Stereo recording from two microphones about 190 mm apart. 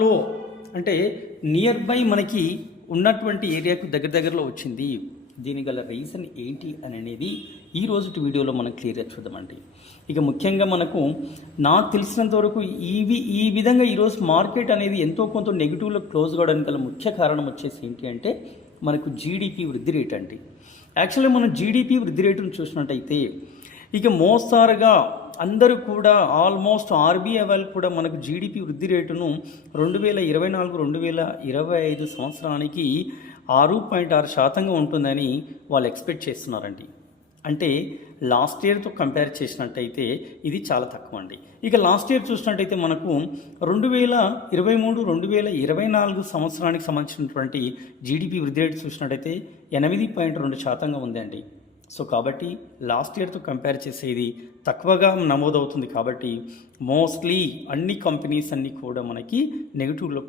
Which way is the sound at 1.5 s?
35° left (ahead or behind).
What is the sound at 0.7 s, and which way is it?
A man's voice, 55° left (ahead or behind).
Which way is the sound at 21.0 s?
40° left (ahead or behind).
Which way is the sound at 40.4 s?
45° left (ahead or behind).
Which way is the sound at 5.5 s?
30° left (ahead or behind).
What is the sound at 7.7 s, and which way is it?
Speech, 35° left (ahead or behind).